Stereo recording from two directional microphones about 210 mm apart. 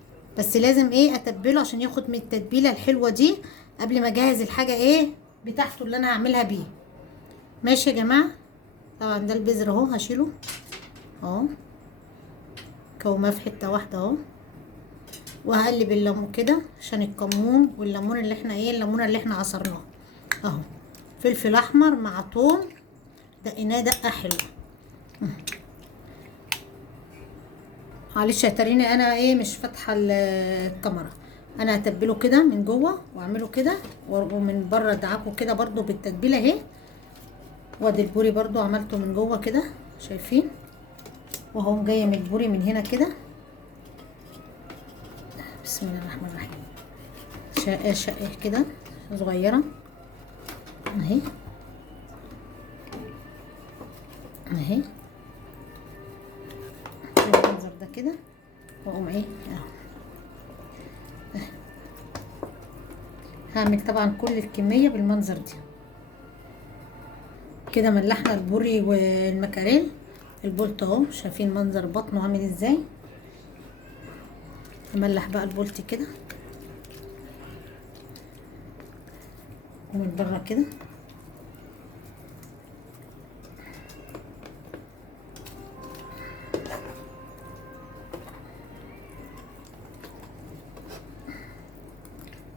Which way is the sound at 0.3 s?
55° left (ahead or behind).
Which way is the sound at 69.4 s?
50° left (ahead or behind).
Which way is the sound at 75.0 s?
50° left (ahead or behind).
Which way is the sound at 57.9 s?
45° left (ahead or behind).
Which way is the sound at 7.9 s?
55° left (ahead or behind).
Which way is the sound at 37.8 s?
50° left (ahead or behind).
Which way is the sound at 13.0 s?
55° left (ahead or behind).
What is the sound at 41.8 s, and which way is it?
Speech, 45° left (ahead or behind).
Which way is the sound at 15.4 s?
55° left (ahead or behind).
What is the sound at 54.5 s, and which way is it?
Speech, 50° left (ahead or behind).